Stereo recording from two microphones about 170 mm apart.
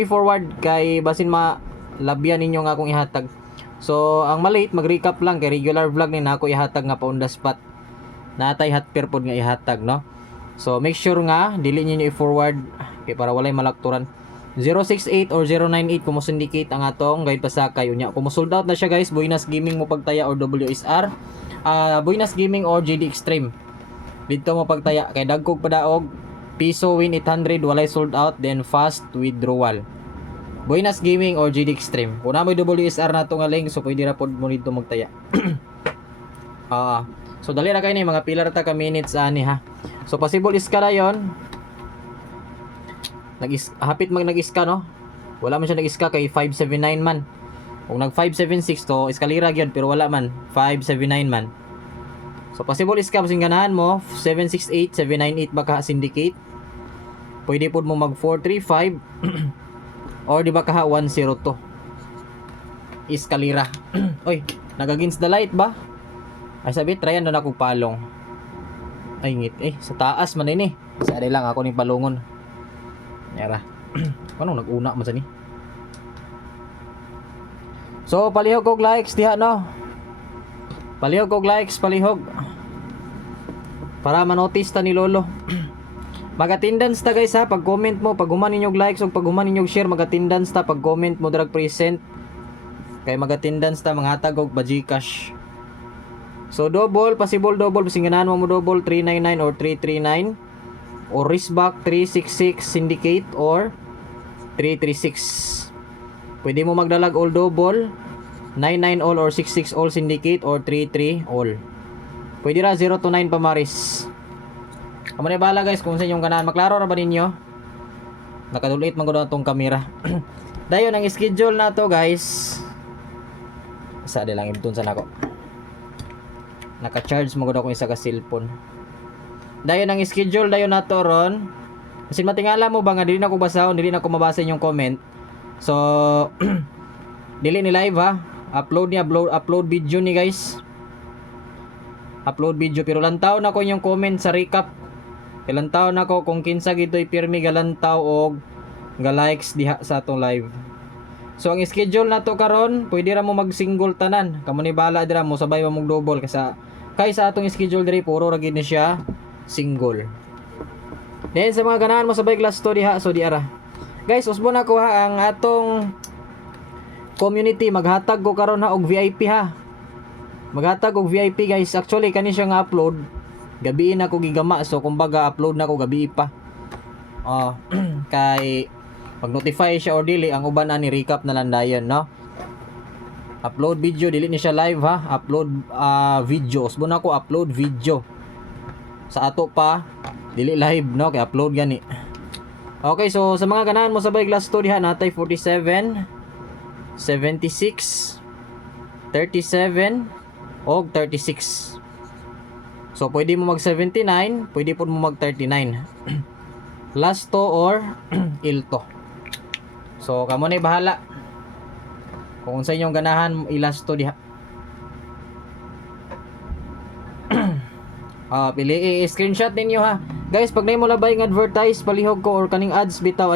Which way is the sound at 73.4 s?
40° left (ahead or behind).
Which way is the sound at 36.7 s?
35° left (ahead or behind).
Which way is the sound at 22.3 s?
30° left (ahead or behind).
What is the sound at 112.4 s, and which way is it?
Speech, 35° left (ahead or behind).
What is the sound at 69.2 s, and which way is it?
Speech, 40° left (ahead or behind).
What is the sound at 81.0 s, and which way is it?
Speech, 35° left (ahead or behind).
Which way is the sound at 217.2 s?
30° left (ahead or behind).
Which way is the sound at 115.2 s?
35° left (ahead or behind).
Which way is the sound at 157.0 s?
35° left (ahead or behind).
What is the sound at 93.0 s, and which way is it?
Speech, 30° left (ahead or behind).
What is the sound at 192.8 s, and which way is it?
Speech, 35° left (ahead or behind).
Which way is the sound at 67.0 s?
35° left (ahead or behind).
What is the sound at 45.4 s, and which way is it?
Speech, 30° left (ahead or behind).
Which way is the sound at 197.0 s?
35° left (ahead or behind).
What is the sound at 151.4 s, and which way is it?
Speech, 40° left (ahead or behind).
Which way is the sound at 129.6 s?
45° left (ahead or behind).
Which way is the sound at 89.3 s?
30° left (ahead or behind).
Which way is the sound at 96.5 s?
35° left (ahead or behind).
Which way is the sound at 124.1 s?
35° left (ahead or behind).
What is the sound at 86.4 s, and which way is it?
Speech, 40° left (ahead or behind).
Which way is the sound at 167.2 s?
35° left (ahead or behind).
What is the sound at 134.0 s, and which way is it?
Speech, 40° left (ahead or behind).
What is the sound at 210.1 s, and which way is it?
Speech, 35° left (ahead or behind).